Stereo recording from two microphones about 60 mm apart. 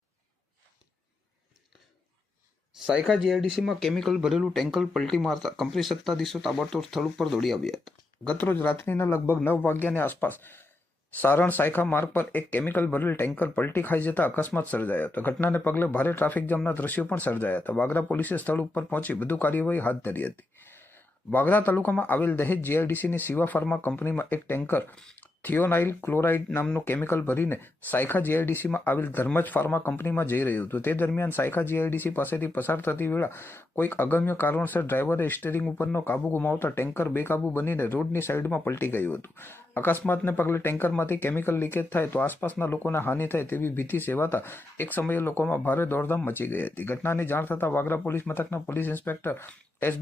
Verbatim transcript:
Saykha જીઆઈડીસીમાં chemical ભરેલું tanker પલટી મારતા કંપની સત્તાધીશો તાબડતોડ સ્થળ ઉપર દોડી આવ્યા હતા. ગતરોજ રાત્રિના લગભગ નવ વાગ્યાની આસપાસ સારણ સાયકા માર્ગ પર એક કેમિકલ ભરેલ ટેન્કર પલટી ખાઈ જતા અકસ્માત સર્જાયો હતો. ઘટનાને પગલે ભારે ટ્રાફિક જામના દ્રશ્યો પણ સર્જાયા હતા. વાગરા પોલીસે સ્થળ ઉપર પહોંચી વધુ કાર્યવાહી હાથ ધરી હતી. વાગરા તાલુકામાં આવેલ દહેજ જીઆઈડીસીની શિવા ફાર્મા કંપનીમાં એક ટેન્કર થિયોનાઇલ ક્લોરાઇડ નામનું કેમિકલ ભરીને સાયકા જીઆઈડીસીમાં આવેલ ધર્મજ ફાર્મા કંપનીમાં જઈ રહ્યું હતું. તે દરમિયાન સાયકા જીઆઈડીસી પાસેથી પસાર થતી વેળા કોઈક અગમ્ય કારણસર ડ્રાઈવરે સ્ટીયરિંગ ઉપરનો કાબુ ગુમાવતા ટેન્કર બેકાબુ બનીને રોડની સાઈડમાં પલટી ગયું હતું. અકસ્માતને પગલે ટેન્કરમાંથી કેમિકલ લીકેજ થાય તો આસપાસના લોકોને હાનિ થાય તેવી ભીતિ સેવાતા એક સમયે લોકોમાં ભારે દોડધામ મચી ગઈ હતી. ઘટનાની જાણ થતાં વાગરા પોલીસ મથકના પોલીસ ઇન્સ્પેક્ટર એસ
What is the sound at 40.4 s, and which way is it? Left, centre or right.
Speech, left.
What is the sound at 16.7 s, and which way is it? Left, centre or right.
Speech, left.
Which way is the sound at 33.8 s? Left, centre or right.
Left.